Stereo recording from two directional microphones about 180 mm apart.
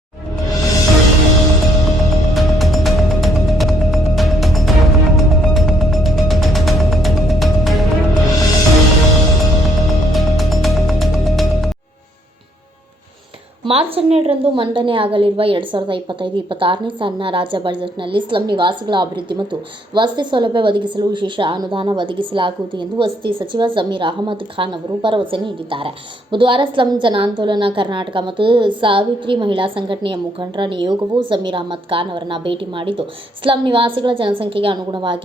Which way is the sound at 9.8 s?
Centre (ahead or behind).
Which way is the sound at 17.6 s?
30° right (ahead or behind).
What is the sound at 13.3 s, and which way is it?
A woman's voice, 30° right (ahead or behind).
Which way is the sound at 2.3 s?
Centre (ahead or behind).